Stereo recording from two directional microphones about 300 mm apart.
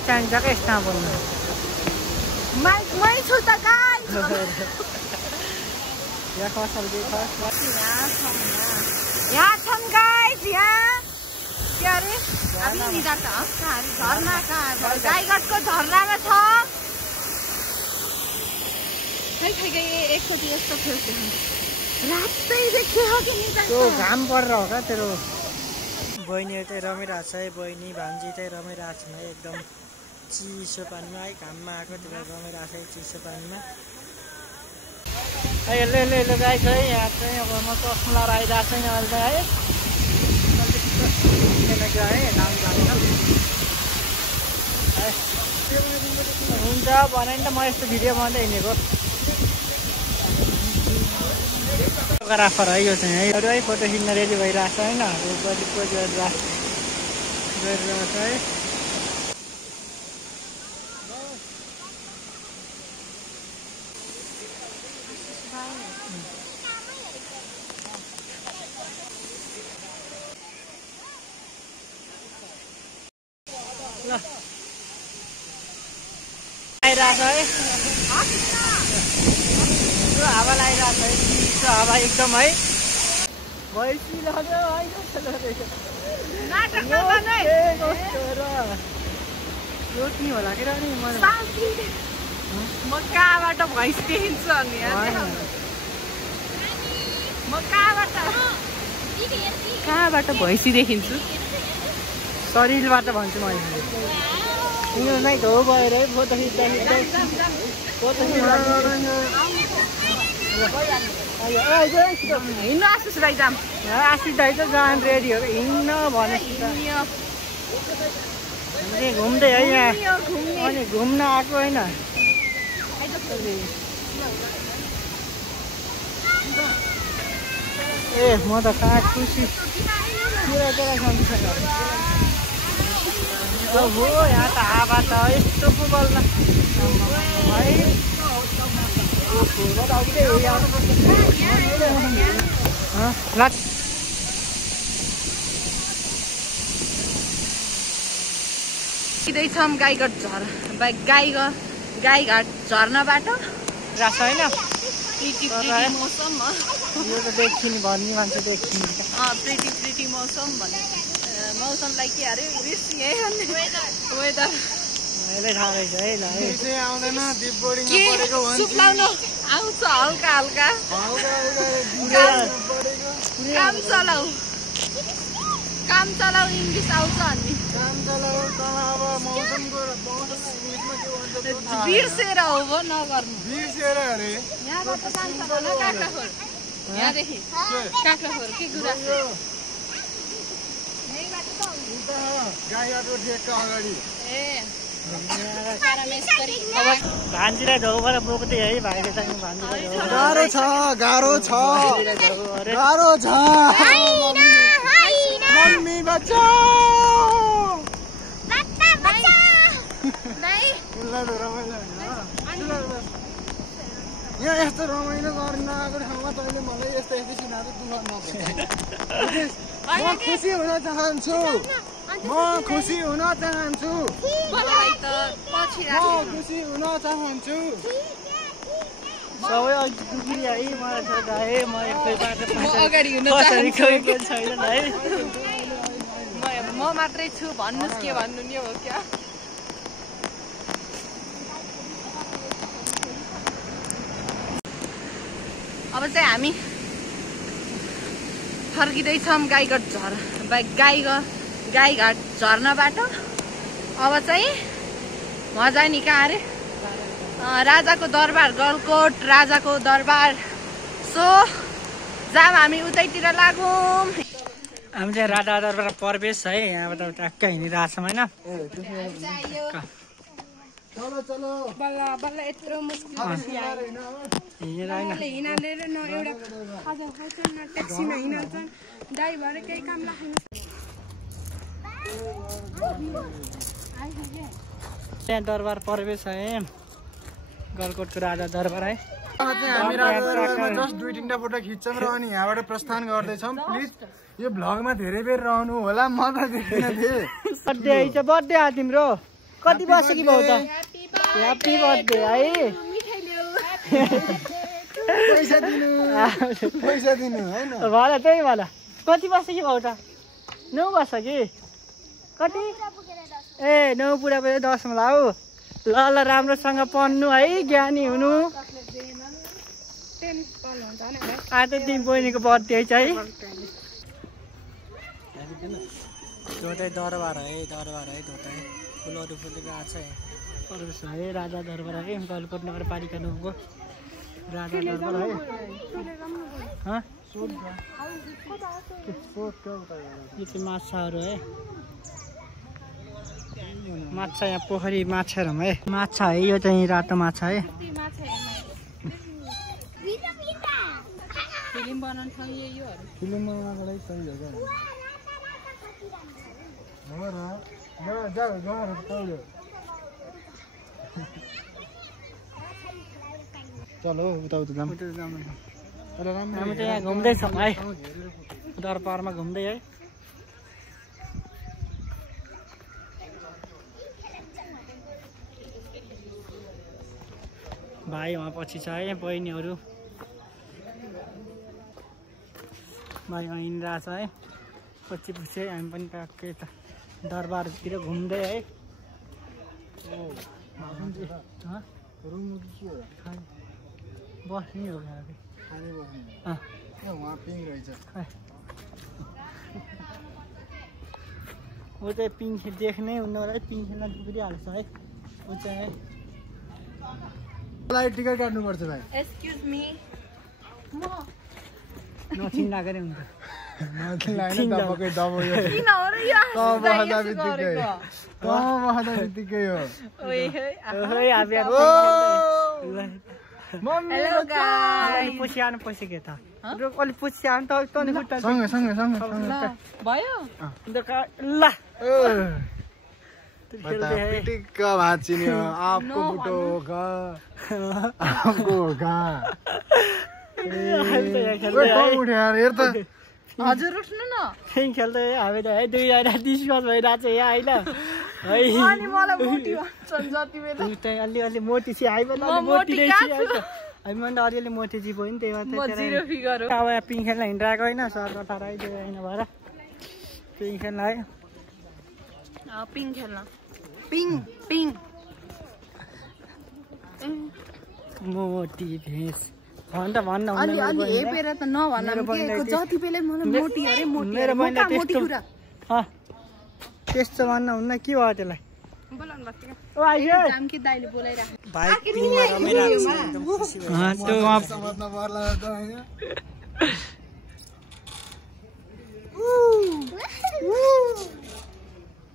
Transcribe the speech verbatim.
Sancak esnafında. Mike, Mike, Sultakan! Ya, kau sabi ko. Ya, come guys, ya. क्या रे? अभी इधर था, झरना कहाँ है? रायगढ़ को झरना में था। नहीं खाई गई एक छोटी जैसा खेलते हैं। रात से ही देखते हो कि नहीं जाता? तो काम पड़ रहा होगा तेरे। बहनी ते रमी रात है, बहनी भांजी ते रमी रात में एकदम चीज़ पानी में आई काम में आकर तेरे रमी रात है चीज़ पानी में। अरे ले ले ले गाइस है यहाँ पे अब हम तो असला राय जाते हैं यहाँ पे है। ना जाए नाम जाने ना। उनका बनाने तो मैं इस वीडियो बनाते ही नहीं को। फोटोग्राफर आई होते हैं और ये फोटो खींचने रेडी भाई रास्ता है ना वो बड़ी कोई जो रास्ता रास्ता है आइरहेको है हावा लागिरहेको है चिसो हावा एकदम है भैँसी लाग्यो रोट्नी होला कि रानी म कहाँबाट भैँसी देखिन्छु अनि म कहाँबाट कहाँबाट भैँसी देखिन्छु शरीरबाट भन्छु मैले इन्हु नै धो भएर फोटो खिच्दा खिच्दै फोटो खिच्दा हिँड्नु आशिष दाइ जाम आशिष दाइ त जान रेडी हो हिँड्न भनेपछि त घुम्दै है यहाँ अनि घुम्न आएको होइन ए म त कहाँ खुसी पुरा केरा खानु छैन हो यहाँ त हावा छ यस्तो पो बल्ल है लाट छौँ गाईघाट झर गाई गाईघाट झर्नाबाट रास होइन मौसम यो त देखिने भन्ने मान्छे देखिने प्रिटी प्रिटी मौसम भन्ने मौसमलाई के अरे वेदर यसले थाहा रहेछ है ल सुप्लाउनु आउँछ हल्का हल्का काम चलाऊ काम चलाऊ इङ्ग्लिस आउँछ अनि काम चलाऊ अब मौसमको इङ्ग्लिसमा के भन्छ बिर्सेर हो भो नगर्नु बिर्सेर अरे यहाँबाट जान्छ होला काक्राखोर यहाँदेखि काक्राखोर के कुरा भान्जीलाई झौबाट बोक्दै है भाइले चाहिँ भान्जीलाई गाह्रो छ गाह्रो छ गाह्रो छ मम्मी बचाओ यहाँ यस्तो रमाइलो गर्न आएको ठाउँमा तैँले मलाई यस्तो यस्तो सुनाएको दुःख नगर्नु म खुसी हुन चाहन्छु म खुसी हुन चाहन्छु म खुसी हुन चाहन्छु सबै अघि दुखी है मलाई छोड्दा है म एकै बाटो अगाडि हुन चाहन्छु छैन है म मात्रै छु भन्नुस् के भन्नु नि हो क्या अब चाहिँ हामी फर्किँदैछौँ गाईघाट झर गाई गाईघाट झर्नाबाट अब चाहिँ मजा नि कहाँ अरे राजाको दरबार गलकोट राजाको दरबार सो जाम हामी उतैतिर लागौँ। हामी चाहिँ राधा दरबार प्रवेश है, यहाँबाट ट्याक्कै हिँडिरहेछौँ होइन। चलो चलो बल्ल बल्ल यत्रो मुस्किल हिँडेर न एउटा खाजा खान्छ न ट्याक्सीमा हिँड्छ ड्राइभर केही काम राख्नु त्यहाँ दरबार प्रवेश है, गलकोटको राजा दरबार है। हामी राजा दरबारमा जस्ट दुई तीनटा फोटो खिच्छौँ र अनि यहाँबाट प्रस्थान गर्दैछौँ। प्लिज यो भ्लगमा धेरै बेर रहनु होला, म त देखिन थिएँ। बर्थडे आइछ, बर्थडे आ तिम्रो कति वर्ष कि भयो त? ह्यापी बर्थडे है। पैसा दिनु पैसा दिनु हैन भला त्यही भला। कति वर्ष कि भयो त? नौ वर्ष कि कति? ए नौ पुरा पुरा दसमा लाऊ। ल ल राम्रोसँग पढ्नु है, ज्ञानी हुनु। आज तिमी बहिनीको बर्थडे छ है। धोटे दरबार है, दरबार है धोटे फुलहरू फुलिरहेको छ है। राजा दरबार है, गलकोट नगरपालिका नौको राजा दरबार है। यो चाहिँ माछाहरू है, माछा यहाँ पोखरी माछाहरू है। माछा है, यो चाहिँ रातो माछा है। फिल्म बनाउन फिल्म बनाउनको लागि सही हो क्या हो र। जा जा जा चलो उता उता जाम। हामी चाहिँ यहाँ घुम्दैछौँ है, दरबारमा घुम्दै है। भाइ वहाँ पछि छ है, बहिनीहरू भाइ वहाँ हिँडिरहेछ है पछि पछि। हामी पनि टक्कै त दरबारतिर घुम्दै है। बस्ने हो ऊ चाहिँ पिङ देख्नै हुन्न होला है, पिङ खेल्न पुगिहाल्छ है ऊ चाहिँ। फ्लाइट टिकट काट्नुपर्छ भाइ। एक्सक्युज मी म नथिन लागेर हुन्छ नथिन लागेन दबकै दब यो किन हो र यो दब हदा बित्तिकै दब हदा बित्तिकै हो। ओए ओए आबे मम्मी हेलो गाइस पुछ्यान पछि के त र अलि पुछ्यान त तने खुट्टा सँगै सँगै सँगै भयो ल ल पिटिक का भाँचिने आपको बुटो का आपको का हजुर उठ्नु न। फिङ खेल्दै हामी त है दुई आएर डिस्कस भइरहेको छ यहाँ होइन है। अनि मलाई मोटी भन्छन् जति बेला उतै अलि अलि मोटी छि आइ पनि मोटी नै छि है त। हामी पनि अलि अलि मोटी छि भयो नि त्यही भएर म जिरो फिगर हो। अब यहाँ पिङ खेल्न हिँडिरहेको होइन, सर कता राइदियो हैन भएर पिङ खेल्न है। अ पिङ खेल्न पिङ पिङ मोटी भेस भन्छ भन्न अलि अलि हेपेर त नभन के जति बेलै मलाई मोटी अरे मोटी मेरो बहिनी मोटी कुरा ह त्यस्तो भन्न हुन्न। के भयो त्यसलाई बोलाउनु पर्छ के ओ आइयो जामकी दाइले बोलाइराख्नु भाइ पिङमा रमिरहेको छ एकदम खुसी भयो। ह त्यो समझ्न पर्ला त हैन। उ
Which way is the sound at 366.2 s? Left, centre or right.
Centre.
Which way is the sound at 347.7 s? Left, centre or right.
Right.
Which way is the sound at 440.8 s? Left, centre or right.
Centre.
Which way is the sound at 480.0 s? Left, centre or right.
Centre.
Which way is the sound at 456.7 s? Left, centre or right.
Centre.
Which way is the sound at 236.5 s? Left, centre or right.
Centre.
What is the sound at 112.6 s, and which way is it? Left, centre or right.
Speech, centre.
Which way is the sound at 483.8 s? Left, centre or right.
Centre.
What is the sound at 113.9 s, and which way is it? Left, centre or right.
Speech, centre.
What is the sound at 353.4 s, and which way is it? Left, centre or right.
Speech, left.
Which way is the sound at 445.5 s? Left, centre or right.
Centre.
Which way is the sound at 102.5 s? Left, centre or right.
Centre.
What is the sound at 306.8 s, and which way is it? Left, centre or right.
Speech, centre.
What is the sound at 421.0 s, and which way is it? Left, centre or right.
Speech, centre.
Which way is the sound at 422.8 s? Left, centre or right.
Centre.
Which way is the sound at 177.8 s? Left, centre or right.
Right.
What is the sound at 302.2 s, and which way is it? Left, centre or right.
A man's voice, centre.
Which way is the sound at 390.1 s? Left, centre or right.
Right.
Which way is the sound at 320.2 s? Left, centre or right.
Right.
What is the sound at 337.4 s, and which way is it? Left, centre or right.
Speech, right.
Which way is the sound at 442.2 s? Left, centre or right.
Centre.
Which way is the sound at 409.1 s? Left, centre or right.
Right.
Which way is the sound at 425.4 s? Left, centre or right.
Centre.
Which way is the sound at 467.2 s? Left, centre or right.
Centre.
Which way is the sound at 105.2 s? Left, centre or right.
Centre.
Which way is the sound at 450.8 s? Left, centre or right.
Centre.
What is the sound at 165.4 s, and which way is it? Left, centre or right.
Speech, centre.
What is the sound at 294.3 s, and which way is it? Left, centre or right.
A man's voice, centre.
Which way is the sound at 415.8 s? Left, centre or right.
Centre.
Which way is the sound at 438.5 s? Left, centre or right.
Centre.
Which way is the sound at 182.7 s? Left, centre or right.
Left.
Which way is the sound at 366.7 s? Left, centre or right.
Centre.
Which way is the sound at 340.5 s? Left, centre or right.
Centre.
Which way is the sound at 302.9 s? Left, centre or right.
Centre.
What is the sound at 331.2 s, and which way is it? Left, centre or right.
Speech, centre.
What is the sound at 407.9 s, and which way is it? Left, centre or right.
Speech, centre.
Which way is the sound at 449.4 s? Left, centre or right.
Centre.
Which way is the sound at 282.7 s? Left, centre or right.
Centre.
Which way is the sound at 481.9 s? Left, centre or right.
Centre.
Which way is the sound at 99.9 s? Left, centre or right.
Centre.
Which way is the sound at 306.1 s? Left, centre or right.
Centre.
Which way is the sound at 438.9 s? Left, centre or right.
Centre.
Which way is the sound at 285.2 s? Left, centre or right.
Centre.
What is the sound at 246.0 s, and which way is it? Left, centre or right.
Speech, centre.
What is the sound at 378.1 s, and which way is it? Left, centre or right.
Speech, centre.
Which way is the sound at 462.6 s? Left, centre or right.
Centre.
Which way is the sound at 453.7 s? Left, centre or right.
Centre.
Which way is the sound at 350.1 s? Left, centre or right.
Centre.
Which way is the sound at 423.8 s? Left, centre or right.
Centre.